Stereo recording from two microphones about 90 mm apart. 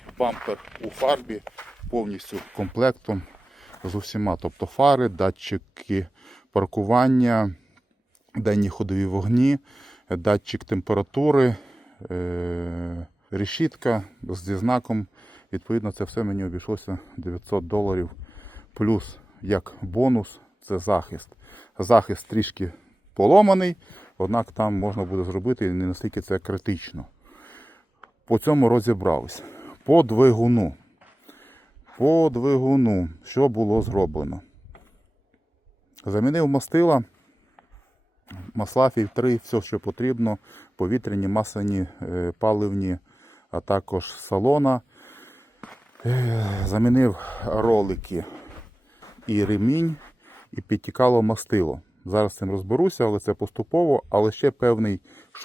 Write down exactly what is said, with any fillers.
Бампер у фарбі, повністю комплектом з усіма. Тобто фари, датчики паркування, денні ходові вогні, датчик температури, е- решітка зі знаком. Відповідно, це все мені обійшлося дев'ятсот доларів. Плюс, як бонус, це захист. Захист трішки поломаний, однак там можна буде зробити, і не настільки це критично. По цьому розібрались. По двигуну. По двигуну, що було зроблено? Замінив мастила, масла, фільтри, все, що потрібно, повітряні, масляні, паливні, а також салона. Замінив ролики і ремінь, і підтікало мастило. Зараз з цим розберуся, але це поступово, але ще певний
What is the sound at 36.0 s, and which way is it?
Speech, 40° left (ahead or behind).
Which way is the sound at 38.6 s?
40° left (ahead or behind).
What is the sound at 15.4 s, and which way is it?
Speech, 15° left (ahead or behind).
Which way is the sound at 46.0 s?
35° left (ahead or behind).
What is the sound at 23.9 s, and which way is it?
A man's voice, 20° left (ahead or behind).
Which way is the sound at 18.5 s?
20° left (ahead or behind).